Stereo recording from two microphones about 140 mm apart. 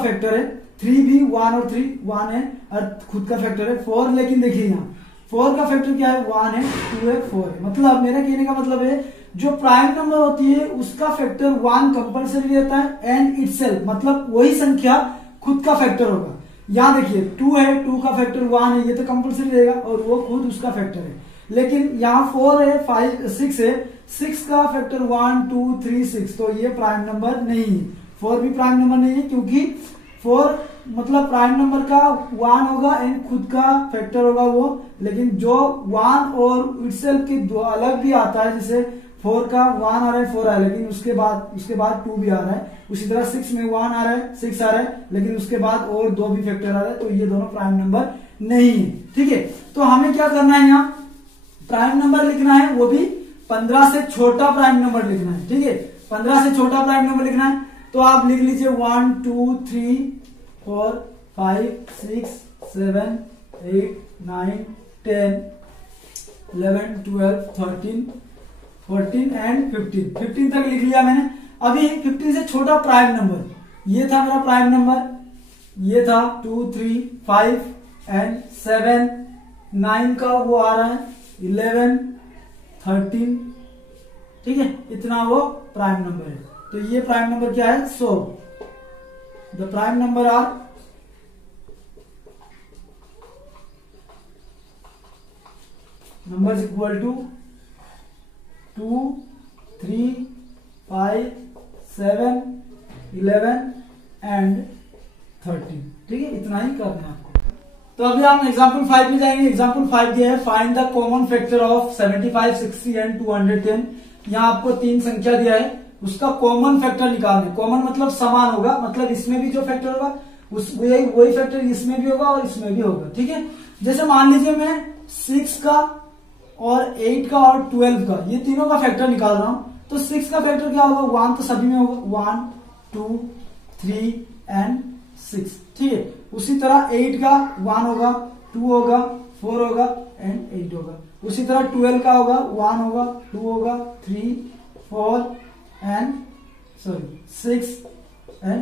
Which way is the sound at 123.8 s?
30° left (ahead or behind).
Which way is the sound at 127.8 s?
25° left (ahead or behind).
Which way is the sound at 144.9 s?
15° left (ahead or behind).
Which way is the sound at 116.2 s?
25° left (ahead or behind).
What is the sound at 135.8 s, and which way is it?
Speech, 30° left (ahead or behind).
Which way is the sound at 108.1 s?
30° left (ahead or behind).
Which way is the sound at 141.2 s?
30° left (ahead or behind).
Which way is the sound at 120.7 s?
15° left (ahead or behind).